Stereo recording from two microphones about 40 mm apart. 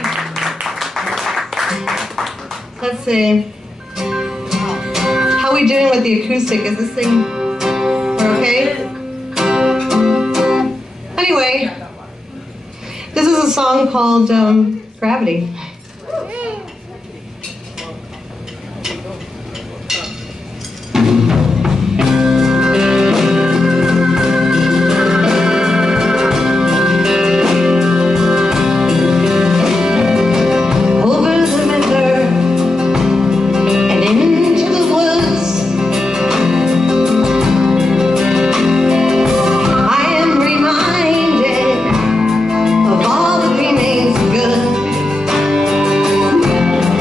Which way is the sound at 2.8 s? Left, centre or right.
Centre.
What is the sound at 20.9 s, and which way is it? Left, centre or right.
Music, centre.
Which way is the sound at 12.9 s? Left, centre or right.
Centre.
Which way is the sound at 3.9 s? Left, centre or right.
Centre.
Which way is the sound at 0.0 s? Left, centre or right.
Centre.